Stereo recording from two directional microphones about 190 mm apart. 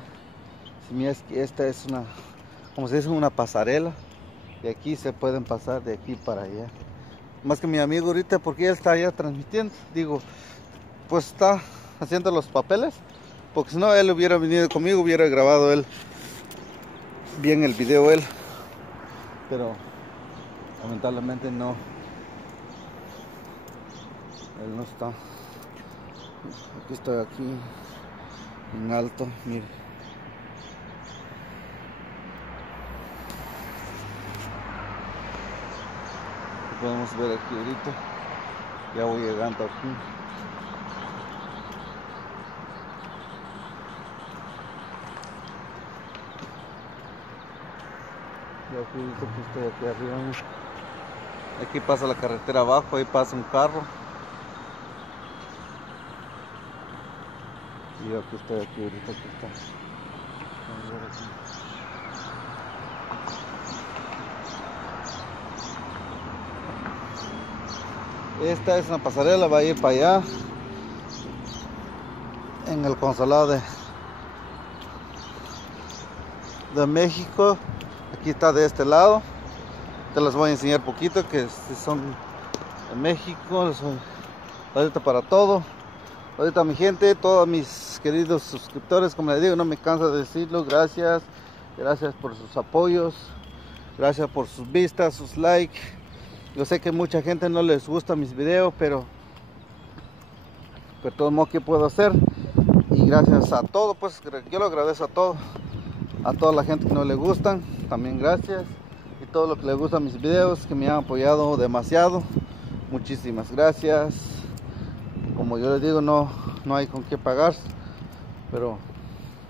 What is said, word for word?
Si miras que esta es una, como se dice, una pasarela. Y aquí se pueden pasar de aquí para allá. Más que mi amigo ahorita, porque él está allá transmitiendo, digo, pues está haciendo los papeles, porque si no él hubiera venido conmigo, hubiera grabado él bien el video él, pero lamentablemente no, él no está. Aquí estoy aquí en alto, mire. Podemos ver aquí ahorita, ya voy llegando aquí. Ya aquí estoy aquí arriba. Aquí pasa la carretera abajo, ahí pasa un carro. Y yo aquí estoy aquí ahorita, aquí está. Vamos a ver aquí. Esta es una pasarela, va a ir para allá en el consulado de, de México. Aquí está de este lado. Te les voy a enseñar poquito que son de México. Les voy, ahorita para todo. Ahorita mi gente, todos mis queridos suscriptores, como les digo, no me canso de decirlo. Gracias, gracias por sus apoyos, gracias por sus vistas, sus likes. Yo sé que mucha gente no les gusta mis videos, pero de todo modo, ¿qué puedo hacer? Y gracias a todo, pues yo lo agradezco a todo, a toda la gente que no le gustan, también gracias. Y todo lo que les gusta mis videos, que me han apoyado demasiado, muchísimas gracias. Como yo les digo, no, no hay con qué pagar, pero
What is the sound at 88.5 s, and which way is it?
Speech, 20° right (ahead or behind).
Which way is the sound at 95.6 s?
Centre (ahead or behind).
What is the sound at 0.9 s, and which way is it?
Speech, centre (ahead or behind).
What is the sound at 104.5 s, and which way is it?
Speech, centre (ahead or behind).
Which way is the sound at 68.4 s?
Centre (ahead or behind).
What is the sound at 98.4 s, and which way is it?
Speech, 15° right (ahead or behind).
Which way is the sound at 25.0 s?
20° right (ahead or behind).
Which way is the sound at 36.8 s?
20° left (ahead or behind).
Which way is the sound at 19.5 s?
20° right (ahead or behind).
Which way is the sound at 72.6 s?
Centre (ahead or behind).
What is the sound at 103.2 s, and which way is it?
Speech, 25° right (ahead or behind).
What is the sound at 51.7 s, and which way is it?
Speech, 15° left (ahead or behind).